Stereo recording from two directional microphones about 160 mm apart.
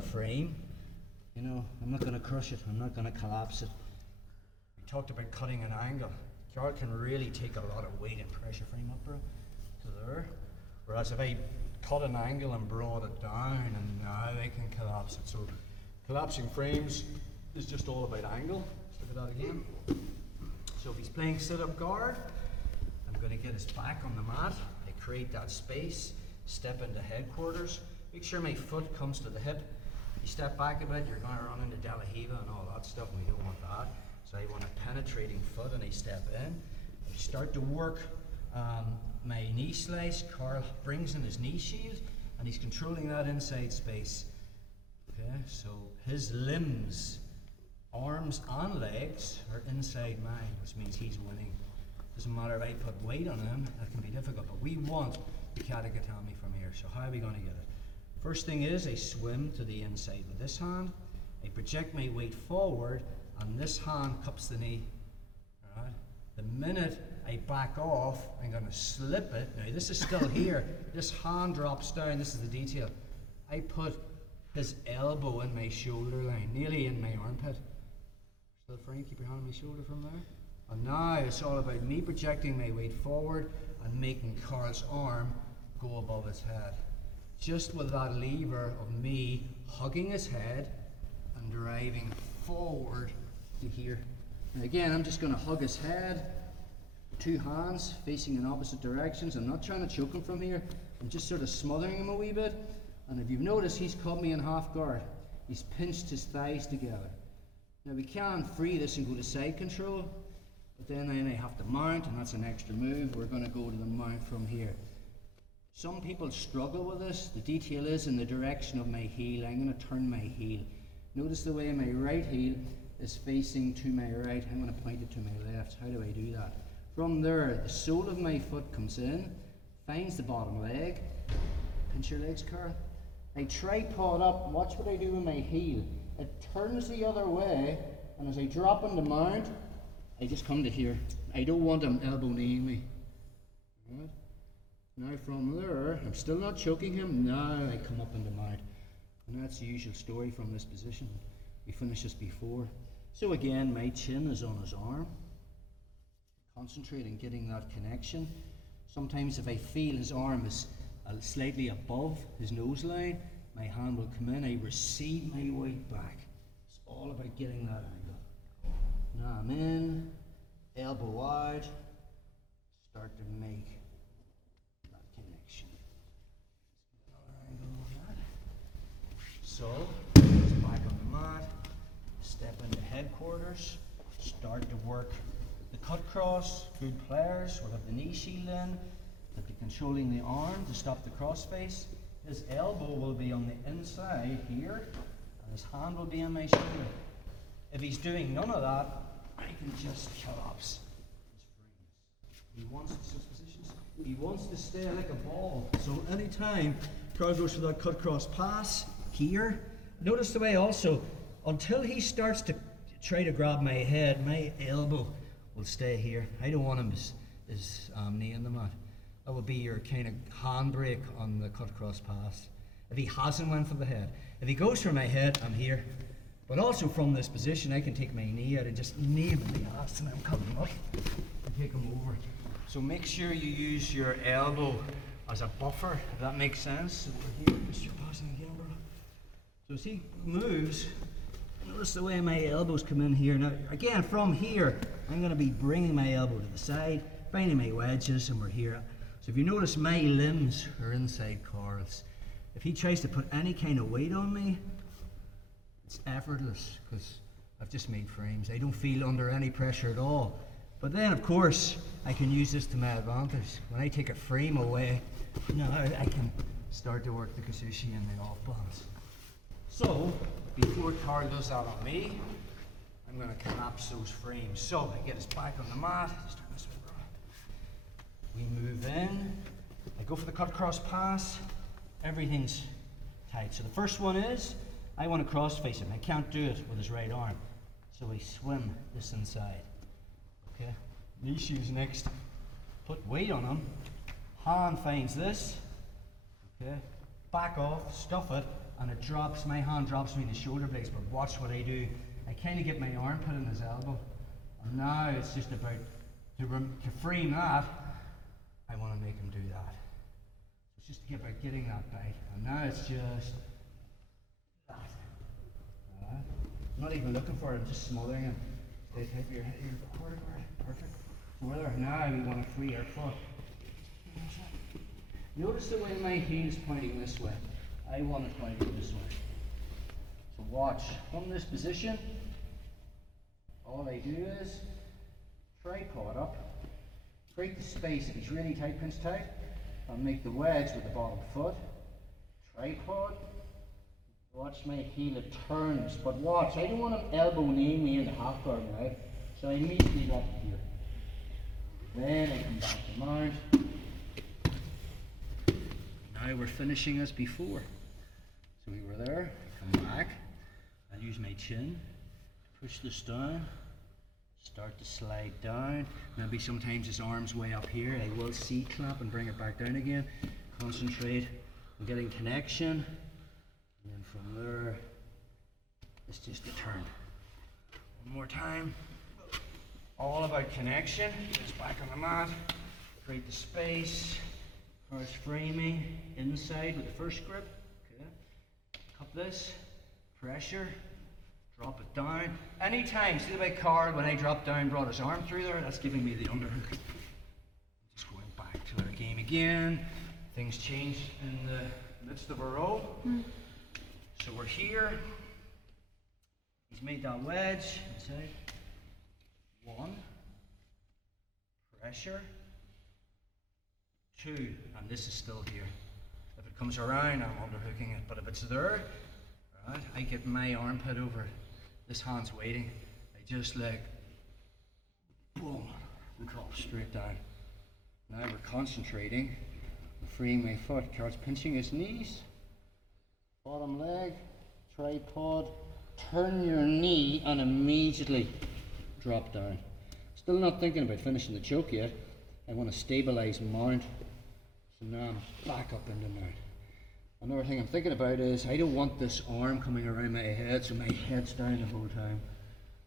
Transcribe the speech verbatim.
frame. You know, I'm not going to crush it, I'm not going to collapse it. We talked about cutting an angle. Carl can really take a lot of weight and pressure frame up, bro, to there. Whereas if I cut an angle and brought it down, and now I can collapse it. So collapsing frames is just all about angle. Let's look at that again. So if he's playing sit-up guard, I'm going to get his back on the mat. I create that space, step into headquarters, make sure my foot comes to the hip. You step back a bit, you're going to run into De La Riva and all that stuff, and we don't want that. So I want a penetrating foot, and I step in. I start to work um, my knee slice. Carl brings in his knee shield, and he's controlling that inside space. Okay, so his limbs, arms and legs are inside mine, which means he's winning. Doesn't matter if I put weight on him, that can be difficult, but we want the Kata Gatame from here. So how are we going to get it? First thing is I swim to the inside with this hand. I project my weight forward, and this hand cups the knee. All right? The minute I back off, I'm going to slip it. Now this is still here. This hand drops down. This is the detail. I put his elbow in my shoulder line, nearly in my armpit. Still frame, keep your hand on my shoulder from there. And now it's all about me projecting my weight forward and making Carl's arm go above his head. Just with that lever of me hugging his head and driving forward to here. And again, I'm just going to hug his head, two hands facing in opposite directions. I'm not trying to choke him from here. I'm just sort of smothering him a wee bit. And if you've noticed, he's caught me in half guard. He's pinched his thighs together. Now we can free this and go to side control, but then I have to mount, and that's an extra move. We're going to go to the mount from here. Some people struggle with this. The detail is in the direction of my heel. I'm going to turn my heel. Notice the way my right heel is facing to my right. I'm going to point it to my left. How do I do that? From there, the sole of my foot comes in, finds the bottom leg. Pinch your legs, Carl. I tripod up. Watch what I do with my heel. It turns the other way, and as I drop on the mount, I just come to here. I don't want him elbow kneeing me. All right? Now from there, I'm still not choking him. Now I come up in the mount. And that's the usual story from this position. We finished this before. So again, my chin is on his arm. Concentrate on getting that connection. Sometimes if I feel his arm is slightly above his nose line, my hand will come in. I receive my weight back. It's all about getting that angle. Now I'm in, elbow out, start to make that connection. So, back on the mat, step into headquarters, start to work the cut cross. Good players will have the knee shield in, they'll be controlling the arm to stop the cross face. His elbow will be on the inside here, and his hand will be on my shoulder. If he's doing none of that, I can just collapse his frames. He wants to positions. He wants to stay like a ball. So anytime Carl goes for that cut cross pass here, notice the way also, until he starts to try to grab my head, my elbow will stay here. I don't want him his, his um, knee in the mat. That will be your kind of handbrake on the cut cross pass. If he hasn't went for the head. If he goes for my head, I'm here. But also from this position, I can take my knee out and just knee him in the ass, and I'm coming up and take him over. So make sure you use your elbow as a buffer, if that makes sense. So we're here, just your passing again, bro. So as he moves, notice the way my elbows come in here. Now, again, from here, I'm going to be bringing my elbow to the side, finding my wedges, and we're here. So if you notice, my limbs are inside Carl's. If he tries to put any kind of weight on me, it's effortless, because I've just made frames. I don't feel under any pressure at all. But then, of course, I can use this to my advantage. When I take a frame away, now I can start to work the Kuzushi and the off balance. So, before Carl does that on me, I'm going to collapse those frames. So, I get his back on the mat, just turn this way around. We move in, I go for the cut cross pass, everything's tight. So the first one is, I want to cross face him. I can't do it with his right arm. So I swim this inside. Okay, knee shoes next, put weight on him, hand finds this, okay, back off, stuff it, and it drops, my hand drops me in the shoulder blades, but watch what I do. I kind of get my armpit in his elbow, and now it's just about, to, rem to frame that, I want to make him do that. It's just about getting that bite, and now it's just that. Right. I'm not even looking for it, I'm just smothering him. Stay tight with your head, your cord, perfect. Well, now we want to free our foot. Notice the way my heel is pointing this way. I want it pointing this way. So watch, from this position, all I do is tripod up, create the space. If it's really tight, pinch tight, I'll make the wedge with the bottom foot, tripod, watch my heel, it turns, but watch, I don't want him elbow kneeing me in the half guard now, so I immediately drop it here. Then I come back to mount. Now we're finishing as before. So we were there, come back, I'll use my chin, push this down, start to slide down. Maybe sometimes his arm's way up here, I will C-clap and bring it back down again. Concentrate on getting connection, and then from there, it's just a turn. One more time. All about connection, just back on the mat, create the space, cross framing, inside with the first grip, okay. Cup this, pressure, drop it down. Anytime, see the way Carl, when I dropped down, brought his arm through there, that's giving me the underhook. Just going back to our game again. Things change in the midst of a row. Mm. So we're here, he's made that wedge, inside. One, pressure, two, and this is still here. If it comes around, I'm underhooking it, but if it's there, right, I get my armpit over, this hand's waiting, I just like, boom, and drop straight down. Now we're concentrating, freeing my foot. Carl's pinching his knees, bottom leg, tripod, turn your knee, and immediately drop down. Still not thinking about finishing the choke yet. I want to stabilize mount. So now I'm back up into mount. Another thing I'm thinking about is I don't want this arm coming around my head, so my head's down the whole time.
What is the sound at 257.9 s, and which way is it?
Speech, 50° left (ahead or behind).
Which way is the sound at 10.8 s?
40° left (ahead or behind).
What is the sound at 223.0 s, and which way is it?
Speech, 65° left (ahead or behind).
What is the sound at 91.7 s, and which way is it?
A man's voice, 50° left (ahead or behind).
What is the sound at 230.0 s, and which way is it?
Speech, 60° left (ahead or behind).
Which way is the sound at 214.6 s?
60° left (ahead or behind).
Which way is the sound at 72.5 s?
50° left (ahead or behind).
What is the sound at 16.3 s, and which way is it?
A man's voice, 45° left (ahead or behind).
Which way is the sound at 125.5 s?
45° left (ahead or behind).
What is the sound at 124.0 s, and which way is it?
Speech, 60° left (ahead or behind).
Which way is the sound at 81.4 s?
40° left (ahead or behind).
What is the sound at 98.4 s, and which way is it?
Speech, 40° left (ahead or behind).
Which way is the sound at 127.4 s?
60° left (ahead or behind).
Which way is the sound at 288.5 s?
45° left (ahead or behind).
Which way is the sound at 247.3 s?
45° left (ahead or behind).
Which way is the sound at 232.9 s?
50° left (ahead or behind).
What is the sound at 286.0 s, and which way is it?
Speech, 50° left (ahead or behind).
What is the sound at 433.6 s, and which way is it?
A man's voice, 20° left (ahead or behind).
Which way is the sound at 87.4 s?
55° left (ahead or behind).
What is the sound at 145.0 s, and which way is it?
Speech, 50° left (ahead or behind).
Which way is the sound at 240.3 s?
50° left (ahead or behind).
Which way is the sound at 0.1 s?
45° left (ahead or behind).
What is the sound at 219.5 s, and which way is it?
Speech, 60° left (ahead or behind).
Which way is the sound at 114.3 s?
35° left (ahead or behind).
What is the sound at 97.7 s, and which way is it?
Speech, 55° left (ahead or behind).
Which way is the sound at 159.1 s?
50° left (ahead or behind).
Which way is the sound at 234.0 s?
30° left (ahead or behind).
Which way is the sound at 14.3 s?
45° left (ahead or behind).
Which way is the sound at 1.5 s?
40° left (ahead or behind).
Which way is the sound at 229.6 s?
45° left (ahead or behind).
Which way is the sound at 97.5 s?
40° left (ahead or behind).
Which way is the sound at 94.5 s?
50° left (ahead or behind).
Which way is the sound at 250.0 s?
50° left (ahead or behind).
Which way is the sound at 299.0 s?
45° left (ahead or behind).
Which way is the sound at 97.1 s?
55° left (ahead or behind).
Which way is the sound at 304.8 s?
45° left (ahead or behind).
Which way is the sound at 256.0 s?
50° left (ahead or behind).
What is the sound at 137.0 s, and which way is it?
Speech, 55° left (ahead or behind).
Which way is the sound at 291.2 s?
45° left (ahead or behind).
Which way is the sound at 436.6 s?
30° left (ahead or behind).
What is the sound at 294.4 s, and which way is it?
Speech, 45° left (ahead or behind).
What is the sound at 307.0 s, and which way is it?
Speech, 45° left (ahead or behind).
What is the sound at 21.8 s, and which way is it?
Speech, 35° left (ahead or behind).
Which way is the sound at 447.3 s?
25° left (ahead or behind).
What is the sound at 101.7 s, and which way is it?
Speech, 55° left (ahead or behind).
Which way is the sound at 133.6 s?
55° left (ahead or behind).